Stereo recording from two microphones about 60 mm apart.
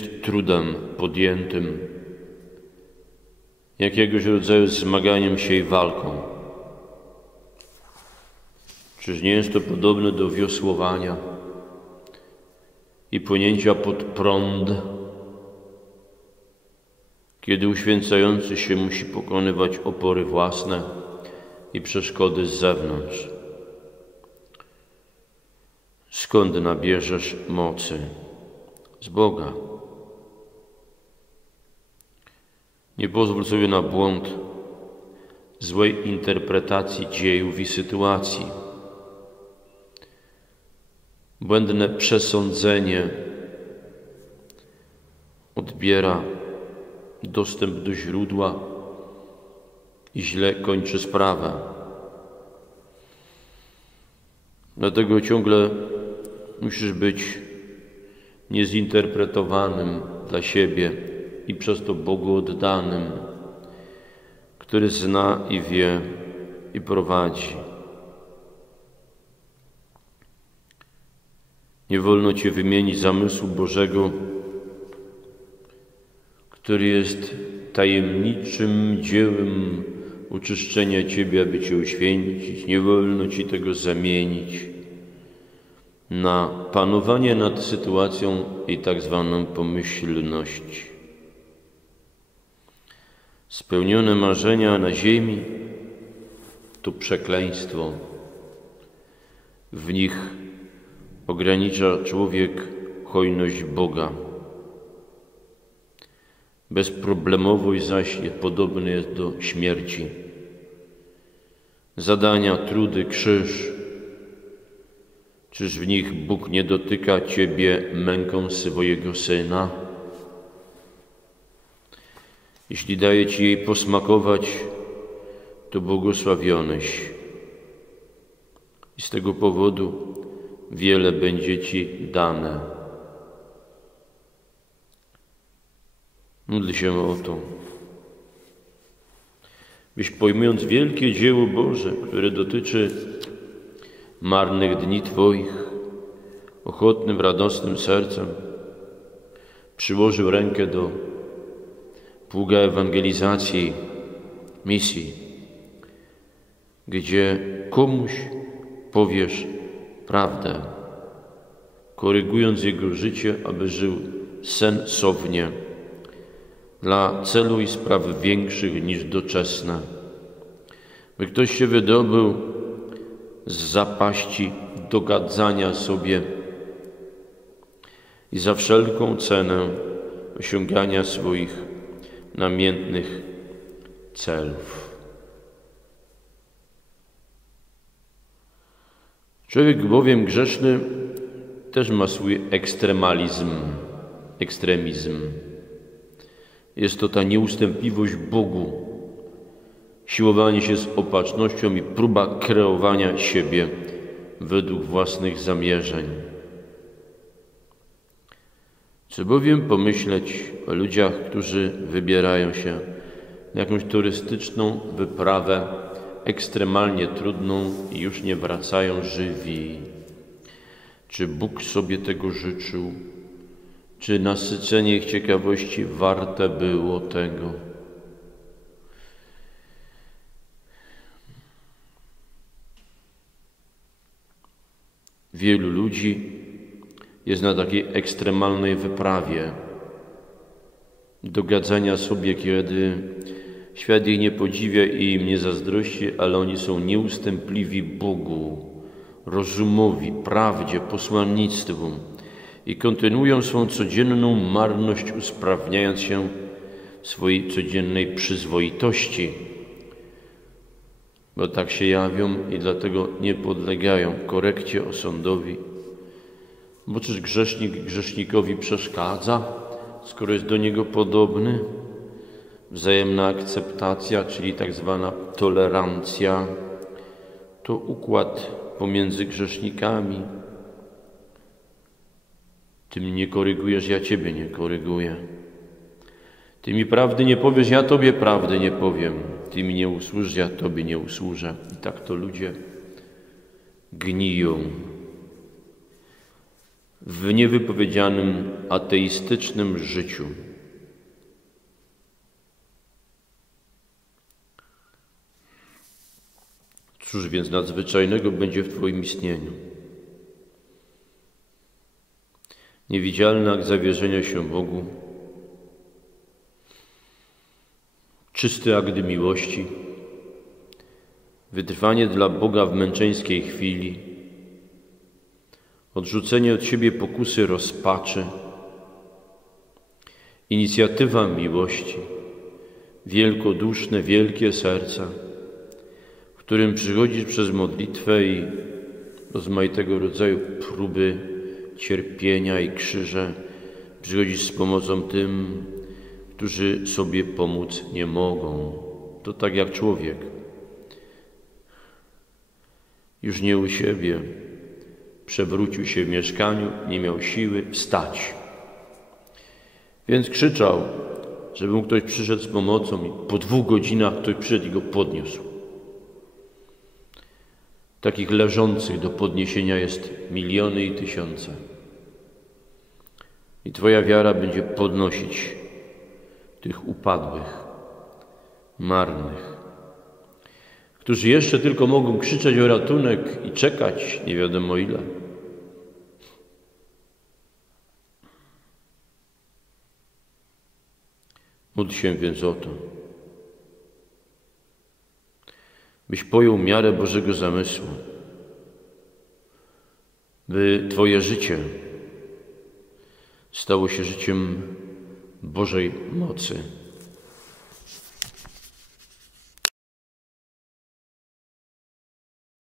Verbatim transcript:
trudem podjętym, jakiegoś rodzaju zmaganiem się i walką. Czyż nie jest to podobne do wiosłowania i płynięcia pod prąd, kiedy uświęcający się musi pokonywać opory własne i przeszkody z zewnątrz? Skąd nabierzesz mocy? Z Boga. Nie pozwól sobie na błąd złej interpretacji dziejów i sytuacji, błędne przesądzenie odbiera dostęp do źródła i źle kończy sprawę. Dlatego ciągle musisz być niezinterpretowanym dla siebie i przez to Bogu oddanym, który zna i wie i prowadzi. Nie wolno Ci wymienić zamysłu Bożego, który jest tajemniczym dziełem oczyszczenia Ciebie, aby Cię uświęcić. Nie wolno Ci tego zamienić na panowanie nad sytuacją i tak zwaną pomyślność. Spełnione marzenia na ziemi to przekleństwo. W nich ogranicza człowiek hojność Boga. Bezproblemowość zaś podobny jest do śmierci. Zadania, trudy, krzyż. Czyż w nich Bóg nie dotyka Ciebie męką swojego Syna? Jeśli daje Ci jej posmakować, to błogosławioneś. I z tego powodu wiele będzie Ci dane. Módl się o to, byś pojmując wielkie dzieło Boże, które dotyczy marnych dni Twoich, ochotnym, radosnym sercem przyłożył rękę do pługa ewangelizacji, misji, gdzie komuś powiesz prawdę, korygując jego życie, aby żył sensownie, dla celu i spraw większych niż doczesne. By ktoś się wydobył z zapaści dogadzania sobie i za wszelką cenę osiągania swoich namiętnych celów. Człowiek bowiem grzeszny też ma swój ekstremalizm, ekstremizm. Jest to ta nieustępliwość Bogu, siłowanie się z opatrznością i próba kreowania siebie według własnych zamierzeń. Czy bowiem pomyśleć o ludziach, którzy wybierają się na jakąś turystyczną wyprawę, ekstremalnie trudną i już nie wracają żywi? Czy Bóg sobie tego życzył? Czy nasycenie ich ciekawości warte było tego? Wielu ludzi jest na takiej ekstremalnej wyprawie dogadzania sobie, kiedy świat ich nie podziwia i im nie zazdrości, ale oni są nieustępliwi Bogu, rozumowi, prawdzie, posłannictwu i kontynuują swą codzienną marność, usprawniając się w swojej codziennej przyzwoitości, bo tak się jawią i dlatego nie podlegają korekcie, osądowi. Bo czyż grzesznik grzesznikowi przeszkadza, skoro jest do niego podobny? Wzajemna akceptacja, czyli tak zwana tolerancja, to układ pomiędzy grzesznikami. Ty mnie nie korygujesz, ja Ciebie nie koryguję. Ty mi prawdy nie powiesz, ja Tobie prawdy nie powiem. Ty mi nie usłużysz, ja Tobie nie usłużę. I tak to ludzie gniją w niewypowiedzianym ateistycznym życiu. Cóż więc nadzwyczajnego będzie w Twoim istnieniu? Niewidzialny akt zawierzenia się Bogu, czysty akt miłości, wytrwanie dla Boga w męczeńskiej chwili, odrzucenie od siebie pokusy rozpaczy, inicjatywa miłości, wielkoduszne, wielkie serca, w którym przychodzisz przez modlitwę i rozmaitego rodzaju próby, cierpienia i krzyże, przychodzisz z pomocą tym, którzy sobie pomóc nie mogą. To tak jak człowiek. Już nie u siebie. Przewrócił się w mieszkaniu, nie miał siły wstać. Więc krzyczał, żeby mu ktoś przyszedł z pomocą i po dwóch godzinach ktoś przyszedł i go podniósł. Takich leżących do podniesienia jest miliony i tysiące. I Twoja wiara będzie podnosić tych upadłych, marnych, którzy jeszcze tylko mogą krzyczeć o ratunek i czekać nie wiadomo ile. Módl się więc o to, byś pojął miarę Bożego zamysłu, by Twoje życie stało się życiem Bożej mocy.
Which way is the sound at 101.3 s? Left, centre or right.
Centre.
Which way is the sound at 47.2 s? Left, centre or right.
Left.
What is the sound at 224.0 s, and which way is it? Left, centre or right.
A man's voice, centre.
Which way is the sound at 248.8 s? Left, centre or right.
Centre.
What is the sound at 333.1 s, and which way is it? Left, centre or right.
A man's voice, left.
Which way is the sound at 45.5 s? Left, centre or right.
Left.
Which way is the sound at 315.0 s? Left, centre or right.
Centre.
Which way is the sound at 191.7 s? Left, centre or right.
Left.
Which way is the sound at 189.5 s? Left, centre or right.
Left.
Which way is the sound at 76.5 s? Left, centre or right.
Centre.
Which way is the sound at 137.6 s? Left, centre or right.
Left.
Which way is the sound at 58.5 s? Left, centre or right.
Left.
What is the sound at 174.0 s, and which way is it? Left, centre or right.
A man's voice, left.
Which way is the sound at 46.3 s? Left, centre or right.
Centre.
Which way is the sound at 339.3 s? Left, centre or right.
Centre.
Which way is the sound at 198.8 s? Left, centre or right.
Centre.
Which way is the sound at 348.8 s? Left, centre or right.
Centre.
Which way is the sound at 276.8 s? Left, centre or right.
Centre.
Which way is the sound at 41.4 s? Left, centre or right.
Centre.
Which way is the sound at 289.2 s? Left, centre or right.
Centre.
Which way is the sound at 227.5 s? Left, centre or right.
Centre.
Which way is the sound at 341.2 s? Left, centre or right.
Centre.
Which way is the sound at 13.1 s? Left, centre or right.
Left.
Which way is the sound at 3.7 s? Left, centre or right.
Centre.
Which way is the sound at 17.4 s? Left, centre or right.
Left.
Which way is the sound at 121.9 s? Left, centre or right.
Left.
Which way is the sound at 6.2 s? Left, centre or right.
Centre.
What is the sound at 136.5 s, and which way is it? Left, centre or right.
A man's voice, left.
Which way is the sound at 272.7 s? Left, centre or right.
Left.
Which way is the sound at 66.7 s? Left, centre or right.
Left.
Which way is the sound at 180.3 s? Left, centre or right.
Centre.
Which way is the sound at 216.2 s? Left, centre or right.
Centre.